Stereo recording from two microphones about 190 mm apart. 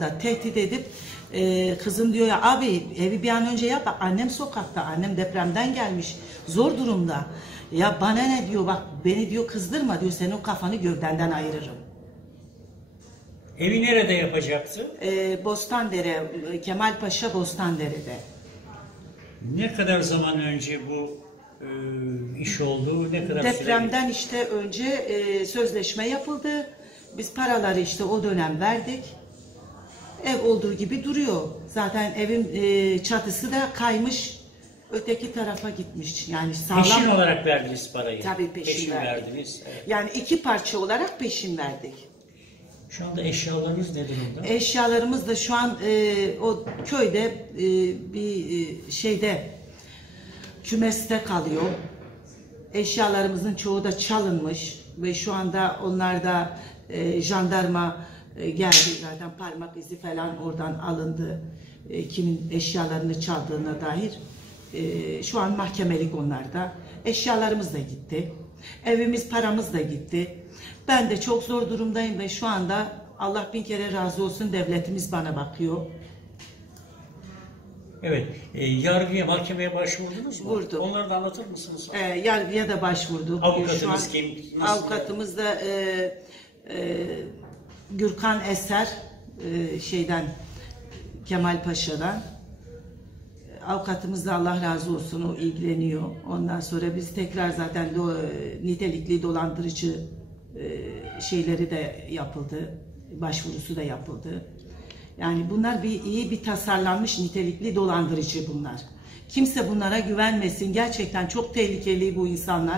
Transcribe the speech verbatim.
tehdit edip e, kızım diyor ya abi evi bir an önce yap, bak annem sokakta, annem depremden gelmiş zor durumda, ya bana ne diyor, bak beni diyor kızdırma diyor, senin o kafanı gövdenden ayırırım. Evi nerede yapacaksın? E, Bostandere, Kemalpaşa Bostandere'de. Ne kadar zaman önce bu e, iş oldu? Ne kadar depremden süre... işte önce e, sözleşme yapıldı. Biz paraları işte o dönem verdik. Ev olduğu gibi duruyor. Zaten evin e, çatısı da kaymış, öteki tarafa gitmiş. Yani sağlam. Peşin olarak verdiniz parayı. Tabii peşin, peşin verdiniz. Evet. Yani iki parça olarak peşin verdik. Şu anda eşyalarımız ne durumda? Eşyalarımız da şu an e, o köyde e, bir e, şeyde kümeste kalıyor. Eşyalarımızın çoğu da çalınmış ve şu anda onlar da e, jandarma e, geldi, zaten parmak izi falan oradan alındı. E, kimin eşyalarını çaldığına dair. E, şu an mahkemelik onlarda. Eşyalarımız da gitti. Evimiz, paramız da gitti. Ben de çok zor durumdayım ve şu anda Allah bin kere razı olsun, devletimiz bana bakıyor. Evet, e, yargıya, mahkemeye başvurdunuz mu? Vurdum. Onları da anlatır mısınız? E, yargıya da başvurduk. Avukatımız an, kim? Nasıl avukatımız da e, e, Gürkan Eser, e, şeyden, Kemalpaşa'dan. Avukatımız da Allah razı olsun, o ilgileniyor. Ondan sonra biz tekrar zaten do, nitelikli dolandırıcı e, şeyleri de yapıldı. Başvurusu da yapıldı. Yani bunlar bir iyi bir tasarlanmış nitelikli dolandırıcı bunlar. Kimse bunlara güvenmesin. Gerçekten çok tehlikeli bu insanlar.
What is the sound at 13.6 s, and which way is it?
A man's voice, 60° left (ahead or behind).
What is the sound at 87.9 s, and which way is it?
A woman's voice, 10° left (ahead or behind).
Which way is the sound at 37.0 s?
60° left (ahead or behind).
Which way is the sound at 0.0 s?
Centre (ahead or behind).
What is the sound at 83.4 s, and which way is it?
A man's voice, 65° left (ahead or behind).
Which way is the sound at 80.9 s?
60° left (ahead or behind).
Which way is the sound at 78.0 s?
60° left (ahead or behind).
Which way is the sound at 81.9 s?
Centre (ahead or behind).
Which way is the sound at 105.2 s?
5° left (ahead or behind).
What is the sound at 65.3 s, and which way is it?
Speech, 5° left (ahead or behind).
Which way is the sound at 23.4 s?
5° left (ahead or behind).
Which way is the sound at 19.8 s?
60° left (ahead or behind).